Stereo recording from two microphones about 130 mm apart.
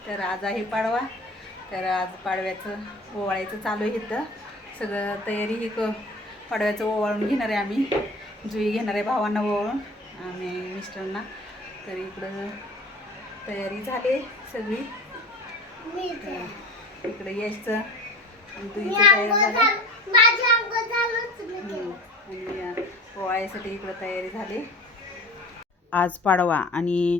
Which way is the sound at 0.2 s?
5° left (ahead or behind).